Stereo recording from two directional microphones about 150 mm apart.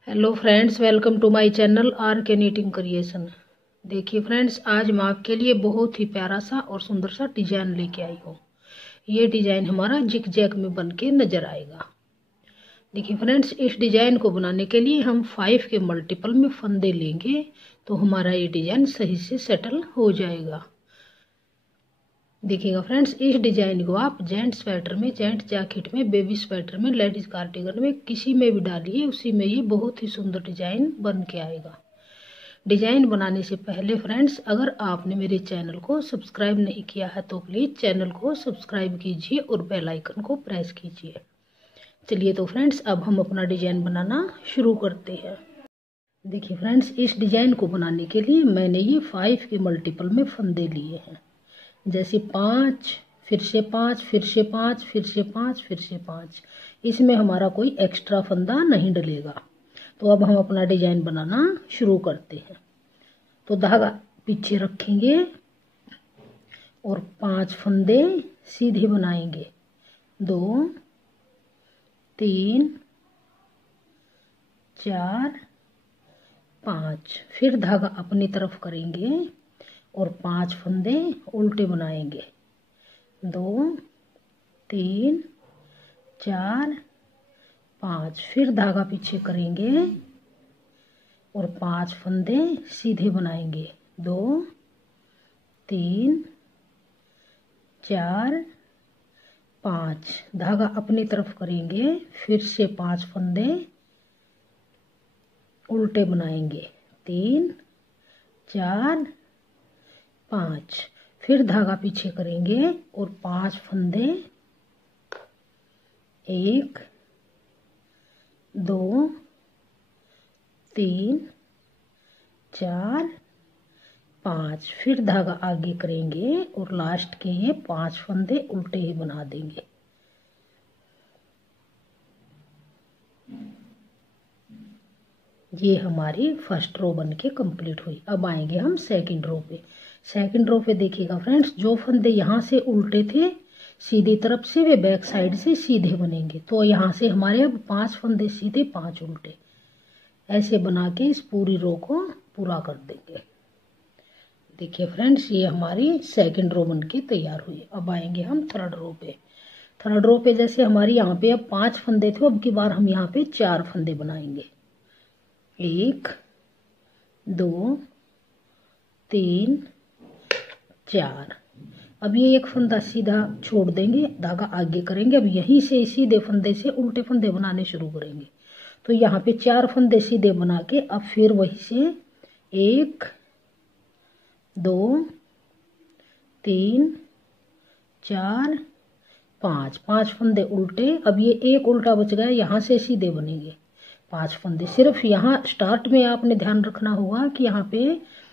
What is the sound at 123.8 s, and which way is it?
A woman's voice, 15° left (ahead or behind).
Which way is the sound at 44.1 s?
10° left (ahead or behind).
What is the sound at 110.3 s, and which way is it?
A woman's voice, 20° left (ahead or behind).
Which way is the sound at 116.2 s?
15° left (ahead or behind).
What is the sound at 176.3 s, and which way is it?
Speech, 15° left (ahead or behind).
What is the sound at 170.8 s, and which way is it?
A woman's voice, 15° left (ahead or behind).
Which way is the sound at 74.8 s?
15° left (ahead or behind).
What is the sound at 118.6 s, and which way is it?
A woman's voice, 15° left (ahead or behind).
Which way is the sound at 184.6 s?
15° left (ahead or behind).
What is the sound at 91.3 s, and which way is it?
Speech, 15° left (ahead or behind).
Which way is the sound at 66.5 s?
15° left (ahead or behind).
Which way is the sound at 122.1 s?
15° left (ahead or behind).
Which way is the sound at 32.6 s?
5° left (ahead or behind).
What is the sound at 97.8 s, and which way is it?
Speech, 15° left (ahead or behind).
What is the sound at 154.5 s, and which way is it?
A woman's voice, 25° left (ahead or behind).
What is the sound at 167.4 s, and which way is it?
A woman's voice, 15° left (ahead or behind).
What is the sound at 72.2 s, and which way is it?
A woman's voice, 15° left (ahead or behind).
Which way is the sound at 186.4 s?
15° left (ahead or behind).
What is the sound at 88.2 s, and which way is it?
Speech, 15° left (ahead or behind).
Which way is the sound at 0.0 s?
Centre (ahead or behind).